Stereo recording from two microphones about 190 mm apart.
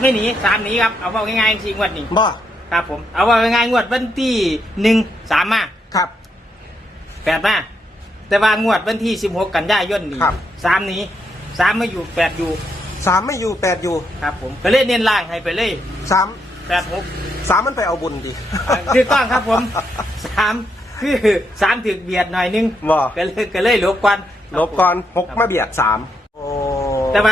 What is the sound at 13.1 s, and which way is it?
A woman's voice, 15° left (ahead or behind).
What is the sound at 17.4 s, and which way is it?
Speech, 15° left (ahead or behind).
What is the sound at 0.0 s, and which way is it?
A woman's voice, 5° left (ahead or behind).